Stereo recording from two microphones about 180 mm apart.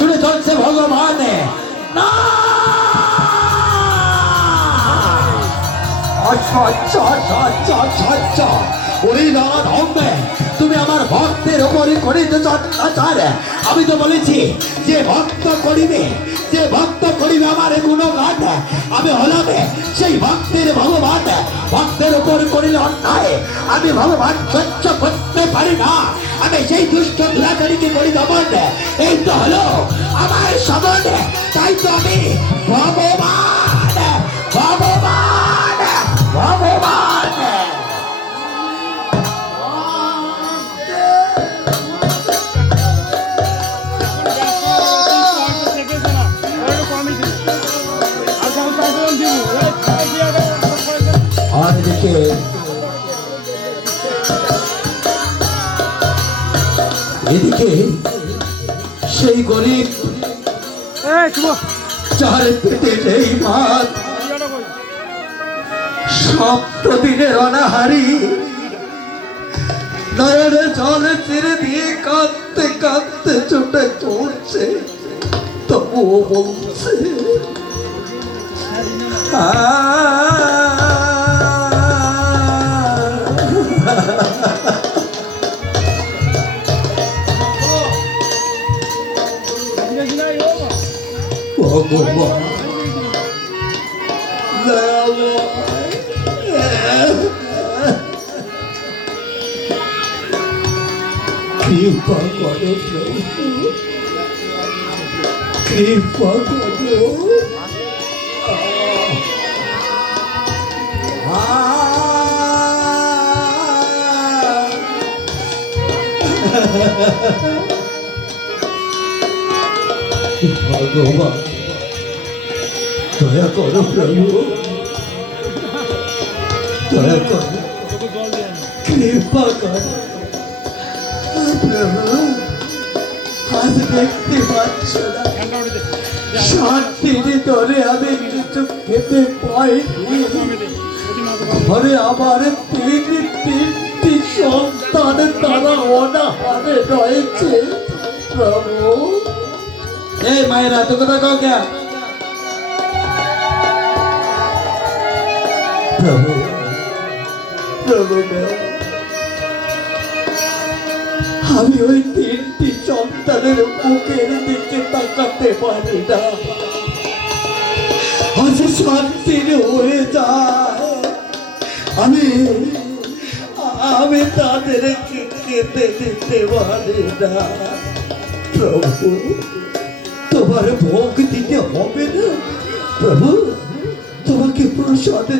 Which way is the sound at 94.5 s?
50° left (ahead or behind).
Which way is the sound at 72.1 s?
Centre (ahead or behind).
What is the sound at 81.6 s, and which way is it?
Music, 15° left (ahead or behind).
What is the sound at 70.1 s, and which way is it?
Music, centre (ahead or behind).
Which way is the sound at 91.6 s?
50° left (ahead or behind).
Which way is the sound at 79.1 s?
15° left (ahead or behind).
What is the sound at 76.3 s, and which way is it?
Speech, centre (ahead or behind).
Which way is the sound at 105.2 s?
50° left (ahead or behind).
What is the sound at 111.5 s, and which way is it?
Music, 45° left (ahead or behind).